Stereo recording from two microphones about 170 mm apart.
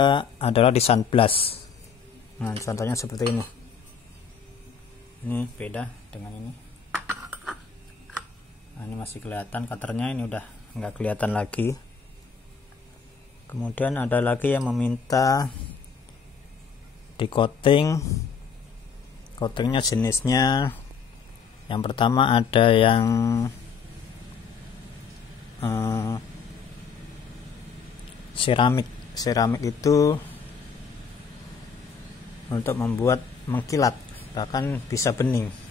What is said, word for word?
adalah di sunblast. Nah, contohnya seperti ini. Ini beda dengan ini. Nah, ini masih kelihatan cutternya, ini udah nggak kelihatan lagi. Kemudian ada lagi yang meminta di coating. Coatingnya jenisnya yang pertama ada yang eh, seramik. Seramik itu untuk membuat mengkilat, bahkan bisa bening.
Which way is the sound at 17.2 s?
30° left (ahead or behind).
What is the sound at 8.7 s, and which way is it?
Speech, 15° left (ahead or behind).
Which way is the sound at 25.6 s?
20° left (ahead or behind).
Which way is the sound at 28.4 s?
30° left (ahead or behind).